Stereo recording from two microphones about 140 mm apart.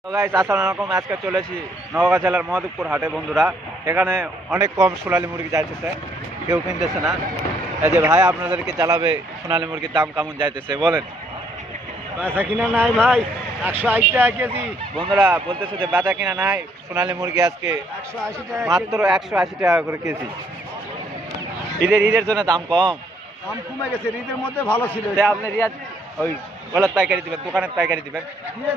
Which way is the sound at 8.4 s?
10° right (ahead or behind).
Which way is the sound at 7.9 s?
25° right (ahead or behind).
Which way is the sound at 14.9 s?
40° right (ahead or behind).